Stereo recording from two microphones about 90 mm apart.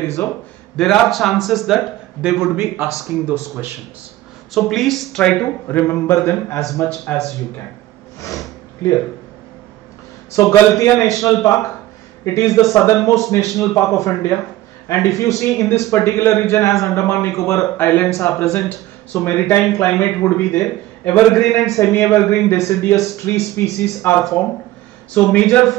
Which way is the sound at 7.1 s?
15° left (ahead or behind).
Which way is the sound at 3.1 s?
25° right (ahead or behind).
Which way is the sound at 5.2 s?
15° left (ahead or behind).